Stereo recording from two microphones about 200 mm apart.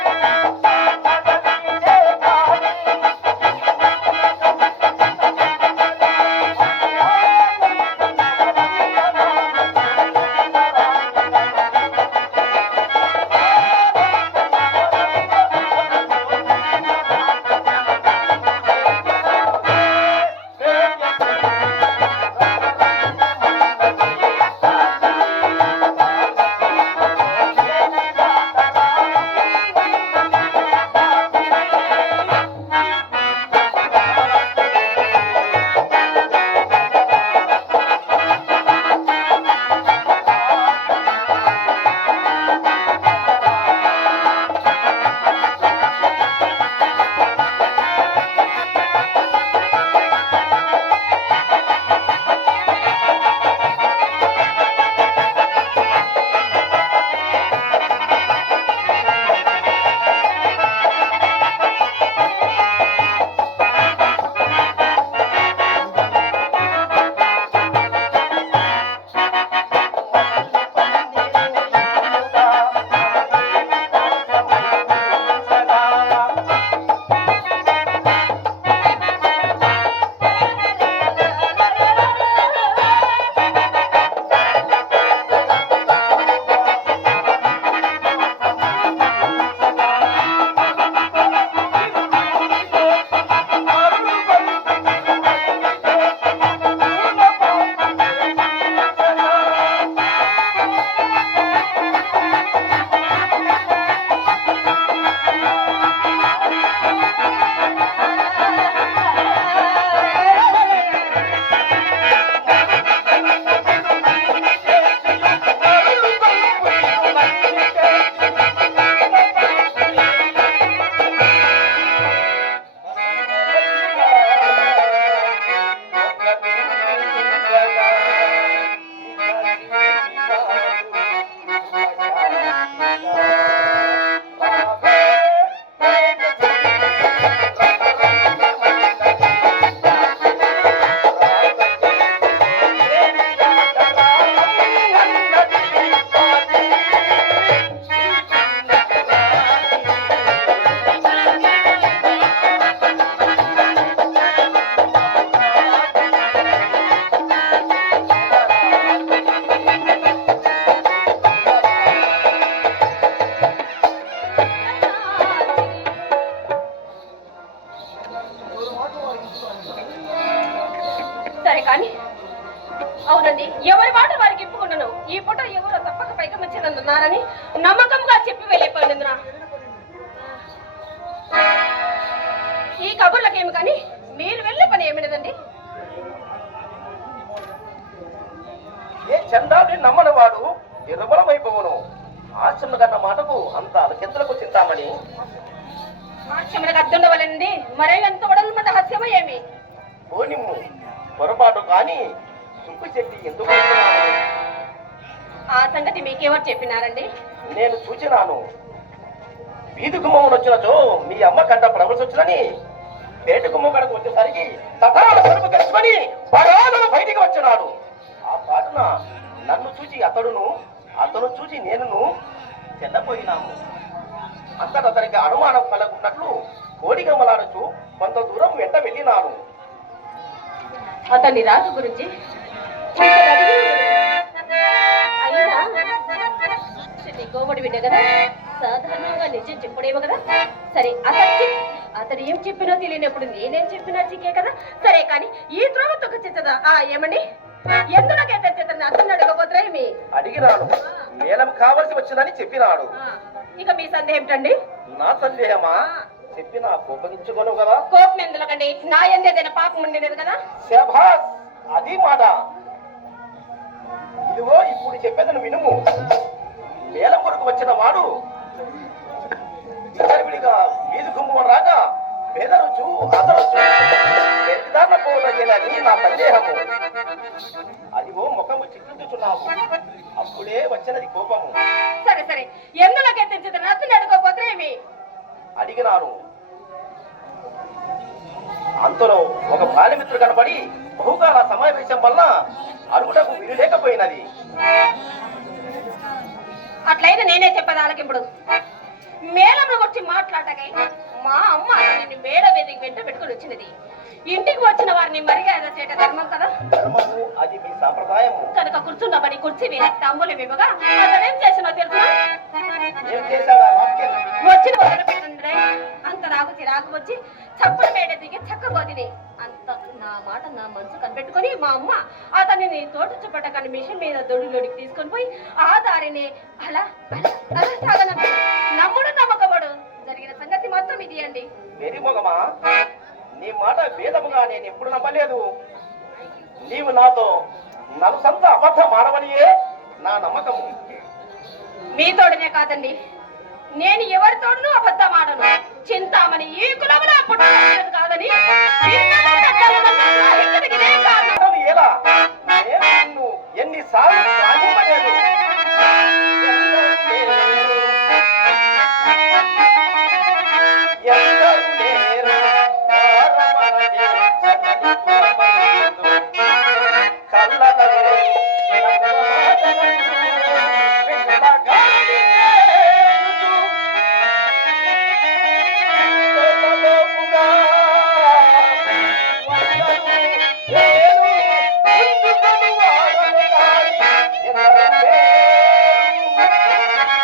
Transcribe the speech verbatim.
అవునండి, ఎవరి మాట వారికి ఇప్పుకున్నాను. ఈ పూట ఎవరో తప్పక పైకి వచ్చిందన్నారని నమ్మకంగా చెప్పి వెళ్ళిపోయింది. ఈ కబుర్లకేమి కానీ మీరు వెళ్ళే పని ఏమిటండి? ఏ చందాన్ని నమ్మని వాడు నిర్మలమైపోవును. ఆశ్రమ కన్న మాటకు అంత అలకెంతలకు చింతామని ఆశ్రమ గద్దుండవలండి. మరే ఎంత వడలమంట హస్యమో ఏమి పోనిమ్ము పొరపాటు కానీ సుబ్బు చెట్టి ఎందుకు ఆ సంగతి మీకెవరు చెప్పినారండి? నేను చూచినాను. వీధి గుమ్మం వచ్చినచో మీ అమ్మ కంట పడవలసి వచ్చినని పేట గుమ్మం కడకు వచ్చేసరికి తటాల తలుపు కలుసుకొని పరాలను బయటికి వచ్చినాడు. ఆ పాటన నన్ను చూచి అతడును అతను చూచి నేనును చెల్లపోయినాము. అంతటా అతనికి అనుమానం కలగున్నట్లు కోడిగమ్మలాడుచు కొంత దూరం వెంట వెళ్ళినాను. అతని రాజు గురించి గోబడి బిడ్డ కదా, సాధారణంగా నిజం చెప్పుడేమో కదా. సరే అతను అతడు ఏం చెప్పినా తెలియనప్పుడు నేనేం చెప్పినా చిక్కే కదా. సరే కానీ ఈ త్రోవ తొక్కదా ఏమండి ఎందులోకైతే అతన్ని అడగబోతున్నా మీ అడిగినాను. మేళం కావలసి వచ్చిందని చెప్పినాడు. ఇక మీ సందేహం ఏంటండి? నా సందేహమా? చెప్పినా కోపగించుకోను కదా. కోపం ఎందుకండి? నా ఎందేదైనా పాపం ఉండేది కదా. శభాష్, అది మాట. ఇదిగో ఇప్పుడు చెప్పేదని వినుము. మేళం కొరకు వచ్చిన వాడు విడిగా వీధి గుమ్మం రాగా బెదరుచు అదరచు ఎద్దాన పోలని నా సందేహము. అదిగో ముఖము చిక్కుతున్నావు, అప్పుడే వచ్చినది కోపము. సరే సరే ఎందులోకైతే అతన్ని అడుకోపోతే ఏమి అడిగినాను. అంతలో ఒక బాల్యమిత్రుడు కనపడి బహుకాల సమావేశం వల్ల అడుగుటకు వీలు లేకపోయినది. అట్లయితే నేనే చెప్పేది ఆలకింపుడు. మేళంలో వచ్చి మాట్లాడటకై మా అమ్మ నిన్ను మేడ వేదికి వెంట పెట్టుకుని వచ్చినది. ఇంటికి వచ్చిన వారిని మర్యాద చేయట ధర్మం కదా. ధర్మము అది మీ సంప్రదాయము కనుక కూర్చున్నామని కుర్చీ వేసి తాంబూలం ఇవ్వగా అతనేం చేసినో తెలుసా? వచ్చిన వదిలిపెట్టండి అంత నాకు చిరాకు వచ్చి చప్పుడు మేడ దిగి చక్కబోదిని. అంత నా మాట నా మనసు కనిపెట్టుకుని మా అమ్మ అతనిని తోట చుప్పటకని మిషన్ మీద దొడిలోడికి తీసుకొని పోయి ఆ దారిని అలా అలా సాగనప్పుడు నమ్ముడు నమ్మకబడు జరిగిన సంగతి మాత్రం ఇది అండి. వెరిమొగమా, నీ మాట వేదముగా నేను ఎప్పుడు నమ్మలేదు. నీవు నాతో నన్ను సంత అబద్ధం ఆడవనియే నా నమ్మకము. మీతోడనే కాదండి, నేను ఎవరితోనూ అబద్ధం ఆడను. చింతామణి ఈ కులములో పుట్టలేదు కాదని ఎలా నేను ఎన్నిసార్లు సాధింపలేదు.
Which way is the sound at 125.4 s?
45° right (ahead or behind).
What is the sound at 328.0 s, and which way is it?
Music, 45° right (ahead or behind).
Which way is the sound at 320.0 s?
45° right (ahead or behind).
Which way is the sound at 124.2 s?
45° right (ahead or behind).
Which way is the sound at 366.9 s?
55° right (ahead or behind).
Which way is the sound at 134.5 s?
45° right (ahead or behind).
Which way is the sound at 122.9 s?
50° right (ahead or behind).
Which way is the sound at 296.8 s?
45° right (ahead or behind).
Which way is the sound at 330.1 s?
45° right (ahead or behind).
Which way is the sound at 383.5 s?
45° right (ahead or behind).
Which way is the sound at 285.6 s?
45° right (ahead or behind).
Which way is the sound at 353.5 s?
45° right (ahead or behind).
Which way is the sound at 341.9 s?
45° right (ahead or behind).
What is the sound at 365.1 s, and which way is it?
Accordion, 45° right (ahead or behind).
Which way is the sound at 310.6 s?
55° left (ahead or behind).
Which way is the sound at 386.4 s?
45° right (ahead or behind).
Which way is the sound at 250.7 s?
55° right (ahead or behind).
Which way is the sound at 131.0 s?
45° right (ahead or behind).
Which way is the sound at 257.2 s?
45° right (ahead or behind).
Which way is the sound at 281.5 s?
45° right (ahead or behind).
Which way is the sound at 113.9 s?
45° right (ahead or behind).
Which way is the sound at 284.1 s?
45° right (ahead or behind).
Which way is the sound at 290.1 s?
45° right (ahead or behind).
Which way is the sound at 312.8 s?
45° right (ahead or behind).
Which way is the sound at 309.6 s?
45° right (ahead or behind).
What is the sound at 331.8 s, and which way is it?
A woman's voice, 45° right (ahead or behind).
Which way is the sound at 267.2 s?
45° right (ahead or behind).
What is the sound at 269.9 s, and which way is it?
A man's voice, 45° right (ahead or behind).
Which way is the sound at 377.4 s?
50° right (ahead or behind).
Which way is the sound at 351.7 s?
40° right (ahead or behind).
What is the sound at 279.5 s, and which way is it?
A woman's voice, 45° right (ahead or behind).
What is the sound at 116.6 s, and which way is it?
Music, 45° right (ahead or behind).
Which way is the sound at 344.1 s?
45° right (ahead or behind).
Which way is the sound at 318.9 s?
45° right (ahead or behind).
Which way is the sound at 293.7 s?
45° right (ahead or behind).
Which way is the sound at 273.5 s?
50° right (ahead or behind).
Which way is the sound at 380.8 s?
45° right (ahead or behind).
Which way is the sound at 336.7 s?
45° right (ahead or behind).